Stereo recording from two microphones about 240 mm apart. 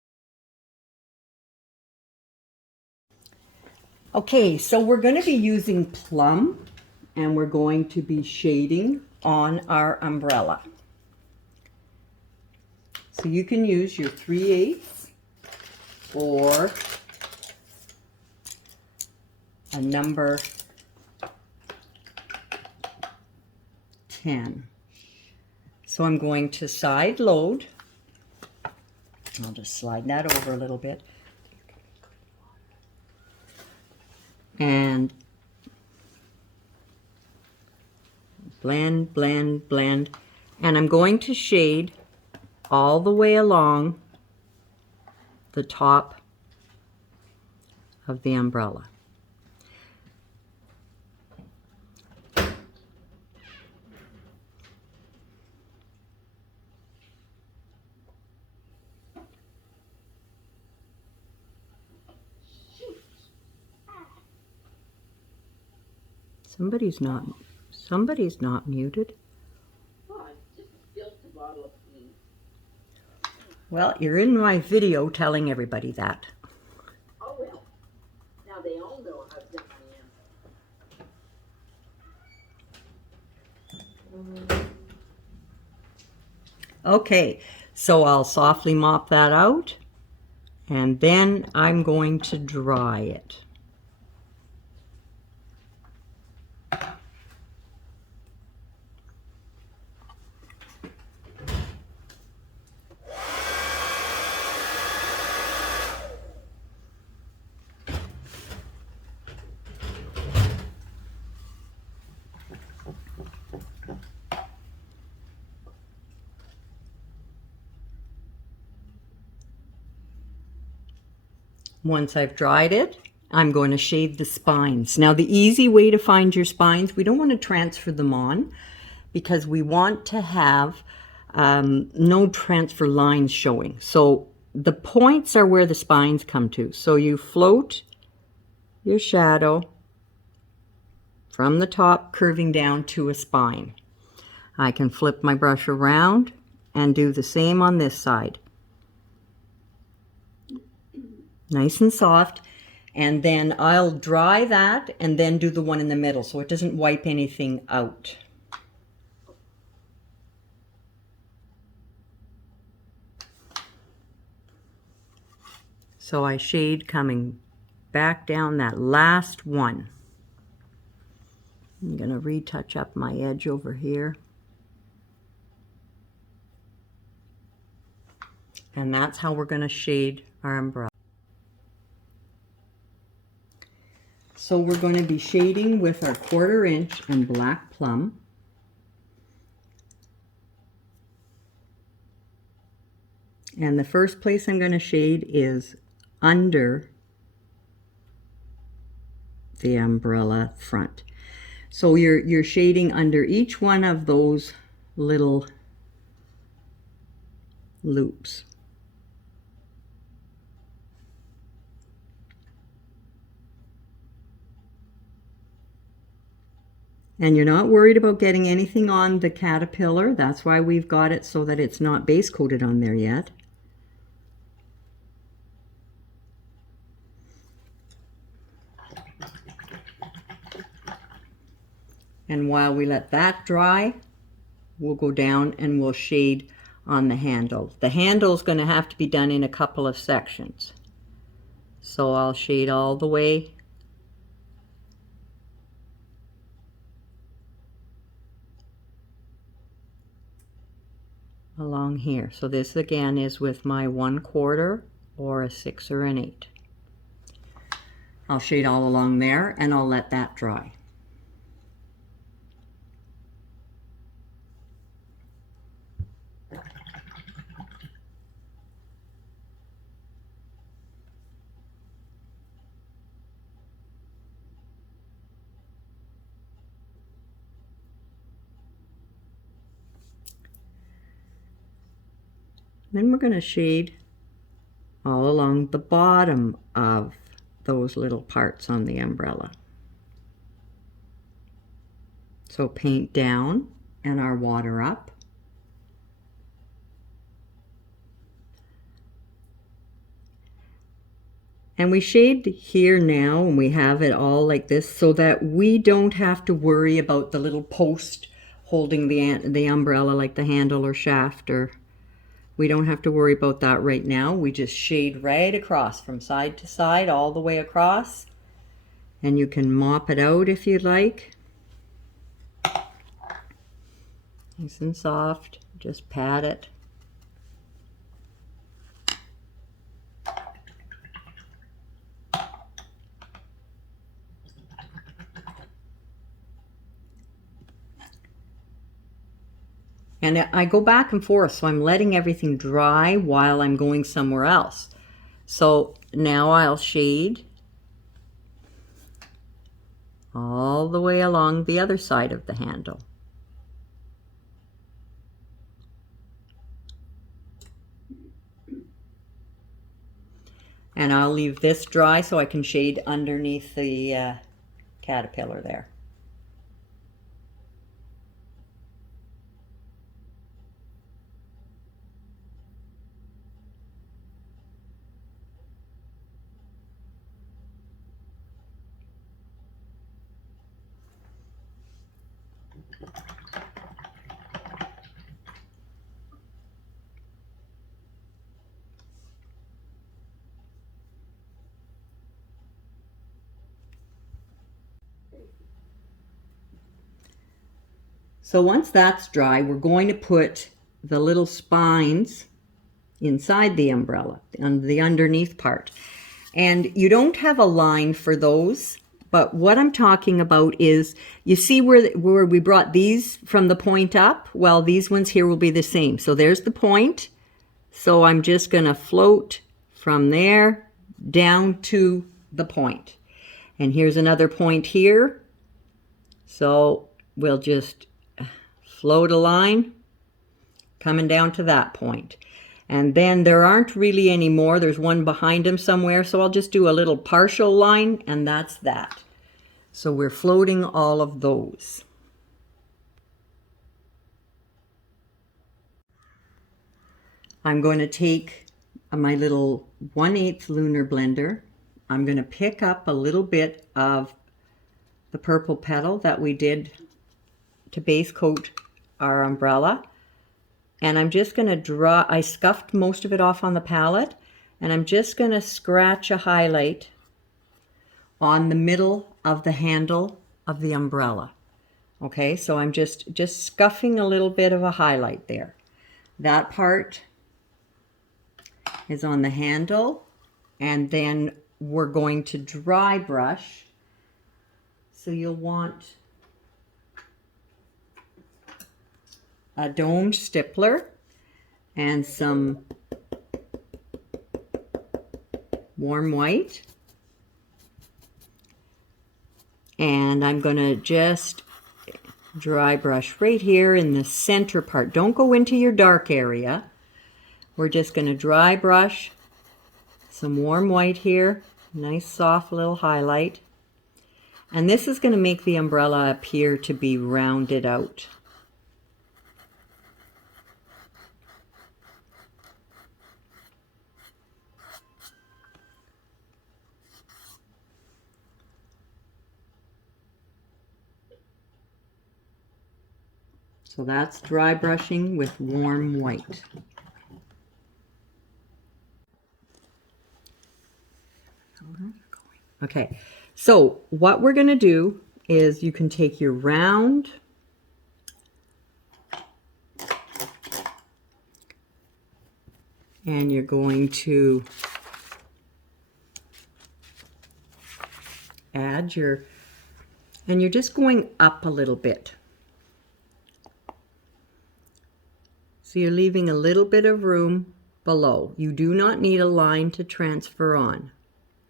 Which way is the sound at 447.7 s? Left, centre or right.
Left.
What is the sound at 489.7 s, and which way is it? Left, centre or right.
Speech, left.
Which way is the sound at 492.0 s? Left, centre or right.
Left.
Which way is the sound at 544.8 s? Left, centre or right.
Right.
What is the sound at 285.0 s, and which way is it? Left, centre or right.
Speech, left.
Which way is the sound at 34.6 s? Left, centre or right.
Left.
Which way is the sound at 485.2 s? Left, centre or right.
Left.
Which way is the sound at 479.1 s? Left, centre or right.
Left.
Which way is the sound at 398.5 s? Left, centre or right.
Left.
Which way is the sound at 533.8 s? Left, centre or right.
Left.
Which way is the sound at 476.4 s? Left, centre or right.
Left.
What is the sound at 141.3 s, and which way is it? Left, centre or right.
Speech, left.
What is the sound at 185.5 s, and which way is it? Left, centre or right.
Speech, left.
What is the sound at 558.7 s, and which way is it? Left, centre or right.
Speech, right.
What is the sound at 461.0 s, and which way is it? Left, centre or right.
Speech, left.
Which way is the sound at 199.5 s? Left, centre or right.
Left.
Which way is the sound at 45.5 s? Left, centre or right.
Left.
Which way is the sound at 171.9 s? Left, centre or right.
Centre.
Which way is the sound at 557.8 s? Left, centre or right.
Centre.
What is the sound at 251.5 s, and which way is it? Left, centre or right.
Speech, left.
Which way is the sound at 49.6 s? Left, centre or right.
Centre.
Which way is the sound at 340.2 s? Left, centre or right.
Left.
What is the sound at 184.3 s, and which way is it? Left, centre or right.
Speech, left.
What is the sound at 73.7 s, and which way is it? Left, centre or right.
Speech, left.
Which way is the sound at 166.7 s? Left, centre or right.
Centre.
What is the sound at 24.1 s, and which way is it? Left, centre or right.
Speech, left.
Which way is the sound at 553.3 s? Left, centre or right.
Right.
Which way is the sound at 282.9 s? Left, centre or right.
Left.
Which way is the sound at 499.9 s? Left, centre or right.
Left.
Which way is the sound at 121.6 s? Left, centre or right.
Left.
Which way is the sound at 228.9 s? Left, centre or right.
Left.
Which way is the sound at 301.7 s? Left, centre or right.
Left.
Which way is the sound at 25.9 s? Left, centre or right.
Left.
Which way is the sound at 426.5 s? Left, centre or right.
Left.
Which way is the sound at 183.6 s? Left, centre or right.
Centre.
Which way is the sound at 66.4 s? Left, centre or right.
Left.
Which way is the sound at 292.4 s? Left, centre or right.
Left.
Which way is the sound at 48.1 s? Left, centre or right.
Left.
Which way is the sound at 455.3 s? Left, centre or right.
Left.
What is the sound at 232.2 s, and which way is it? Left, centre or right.
Speech, left.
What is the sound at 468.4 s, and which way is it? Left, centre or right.
Speech, left.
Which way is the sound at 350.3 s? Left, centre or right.
Centre.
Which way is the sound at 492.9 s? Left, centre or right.
Left.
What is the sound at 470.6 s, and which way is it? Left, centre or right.
Speech, centre.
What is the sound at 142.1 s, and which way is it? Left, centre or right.
Speech, left.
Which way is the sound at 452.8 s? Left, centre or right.
Left.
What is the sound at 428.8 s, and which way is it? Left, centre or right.
Speech, left.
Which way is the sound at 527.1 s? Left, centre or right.
Centre.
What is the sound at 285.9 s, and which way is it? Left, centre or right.
Speech, left.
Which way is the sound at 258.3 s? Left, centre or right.
Left.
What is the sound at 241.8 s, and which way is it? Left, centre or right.
Speech, left.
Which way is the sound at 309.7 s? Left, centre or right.
Left.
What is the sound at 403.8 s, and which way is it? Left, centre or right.
Speech, left.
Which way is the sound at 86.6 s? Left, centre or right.
Left.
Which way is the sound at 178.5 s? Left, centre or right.
Left.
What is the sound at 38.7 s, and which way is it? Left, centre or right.
Speech, left.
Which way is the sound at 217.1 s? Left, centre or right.
Left.